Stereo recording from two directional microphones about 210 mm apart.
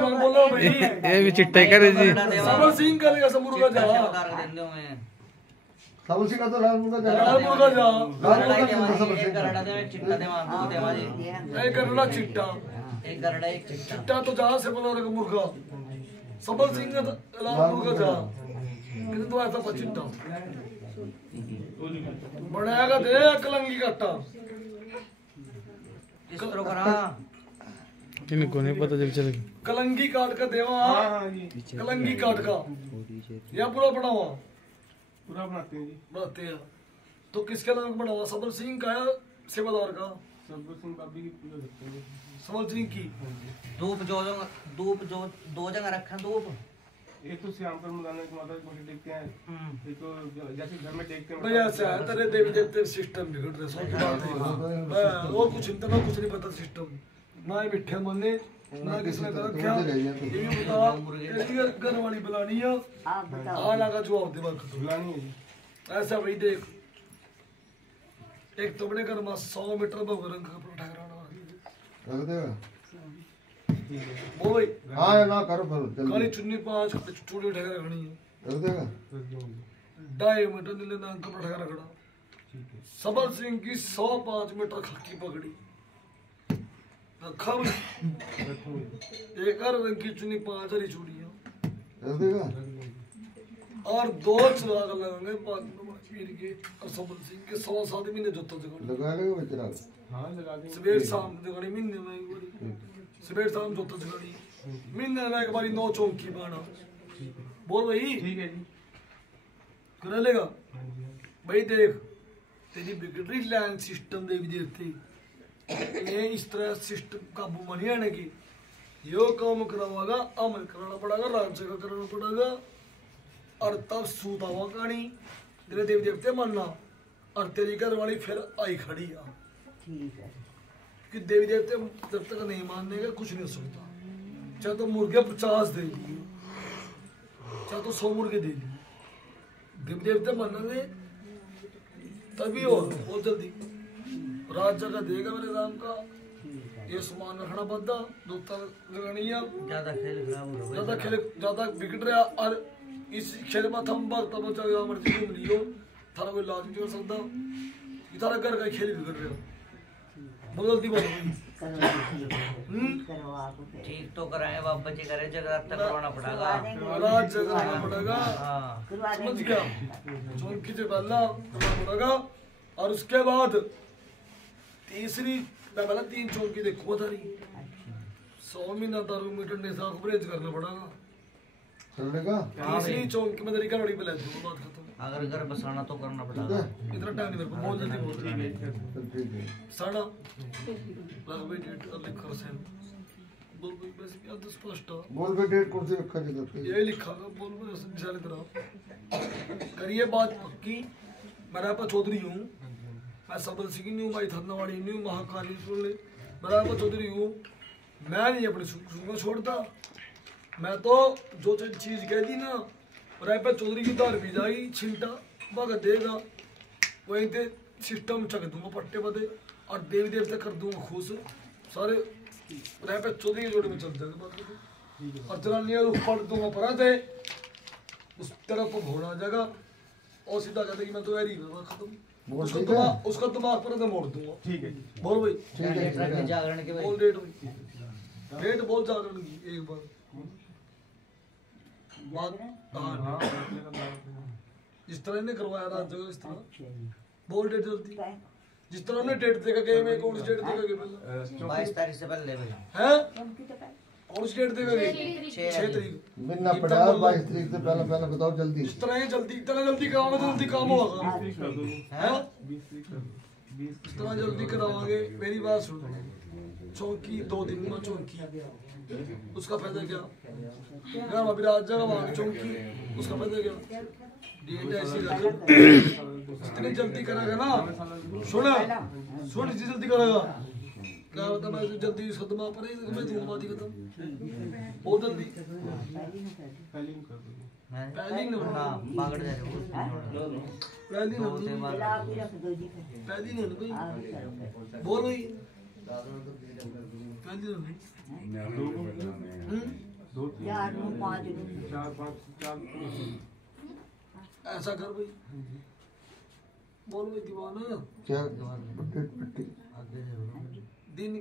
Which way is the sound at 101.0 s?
10° left (ahead or behind).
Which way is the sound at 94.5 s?
15° left (ahead or behind).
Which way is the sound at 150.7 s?
5° left (ahead or behind).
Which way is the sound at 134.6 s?
15° left (ahead or behind).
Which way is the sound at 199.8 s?
5° left (ahead or behind).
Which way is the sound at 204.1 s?
10° left (ahead or behind).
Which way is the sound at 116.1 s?
20° left (ahead or behind).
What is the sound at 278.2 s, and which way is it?
A man's voice, centre (ahead or behind).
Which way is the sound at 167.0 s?
10° left (ahead or behind).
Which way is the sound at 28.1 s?
20° left (ahead or behind).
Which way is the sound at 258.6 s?
Centre (ahead or behind).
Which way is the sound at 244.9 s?
Centre (ahead or behind).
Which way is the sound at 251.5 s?
20° left (ahead or behind).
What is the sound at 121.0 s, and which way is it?
A man's voice, 10° left (ahead or behind).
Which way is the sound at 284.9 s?
5° right (ahead or behind).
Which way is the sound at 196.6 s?
5° left (ahead or behind).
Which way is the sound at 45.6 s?
25° left (ahead or behind).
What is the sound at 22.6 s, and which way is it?
A man's voice, 5° left (ahead or behind).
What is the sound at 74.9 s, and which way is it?
A man's voice, 15° right (ahead or behind).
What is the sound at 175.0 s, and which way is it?
A man's voice, 10° left (ahead or behind).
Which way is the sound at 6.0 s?
15° right (ahead or behind).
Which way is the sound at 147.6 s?
5° left (ahead or behind).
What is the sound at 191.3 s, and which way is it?
A man's voice, 10° left (ahead or behind).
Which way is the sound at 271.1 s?
5° right (ahead or behind).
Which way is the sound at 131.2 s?
15° left (ahead or behind).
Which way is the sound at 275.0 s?
15° left (ahead or behind).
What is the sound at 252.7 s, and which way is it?
Speech, 5° left (ahead or behind).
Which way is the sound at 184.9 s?
30° left (ahead or behind).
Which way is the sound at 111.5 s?
10° left (ahead or behind).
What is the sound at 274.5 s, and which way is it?
A man's voice, centre (ahead or behind).